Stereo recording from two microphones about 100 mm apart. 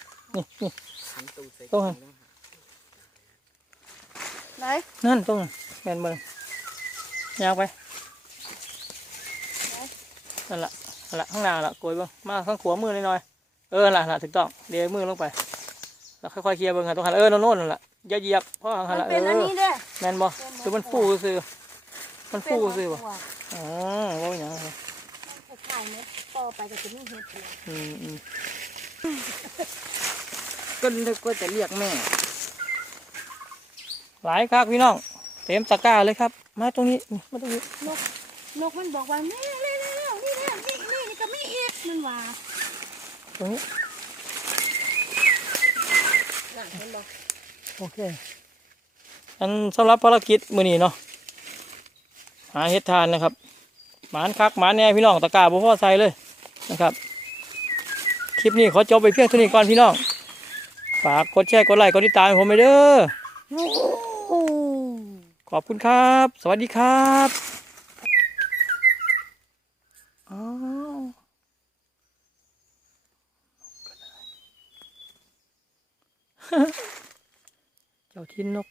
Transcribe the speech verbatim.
นี่นี่ตรงนั้นไหนนั่นตรงแมนเบอร์ยาวไปนั่นละนั่นละข้างหน้าละโกยบ้างมาข้างขวามือหน่อยเออละละถูกต้องเดี๋ยวมือลงไปแล้วค่อยๆเคลียร์เบิ้งค่ะตรงหันเออโน่นนั่นละอย่าเหยียบเพราะหันละเออแมนบอคือมันฟูซื่อมันฟูซื่อวะอ๋อว่าอย่างไรถ่ายไหมต่อไปก็จะไม่เห็นเลยอืมอืมก็เลยก็จะเรียกแม่หลายครับพี่น้องเต็มตะกร้าเลยครับมาตรงนี้มาตรงนี้นกนกมันบอกว่าแม่เร็วเร็วนี่เร็วนี่นี่นี่ก็ไม่เอ็ดมันว่าตรงนี้โอเคอันสำหรับภารกิจมื้อนี้เนาะหาเห็ดทานนะครับหมานคักหมานแน่พี่น้องตะกร้าบ่พอใส่เลยนะครับคลิปนี้ขอจบไปเพียงเท่านี้ก่อนพี่น้องฝากกดแชร์กดไลค์กดติดตามผมไปเด้อขอบคุณครับสวัสดีครับอ๋อเจ้าทินนก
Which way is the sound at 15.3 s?
30° left (ahead or behind).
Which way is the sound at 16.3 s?
10° right (ahead or behind).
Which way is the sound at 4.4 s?
20° left (ahead or behind).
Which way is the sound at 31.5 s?
Centre (ahead or behind).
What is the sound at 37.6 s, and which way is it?
Speech, 35° right (ahead or behind).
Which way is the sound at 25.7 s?
85° right.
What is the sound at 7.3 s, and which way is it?
A woman's voice, 10° left (ahead or behind).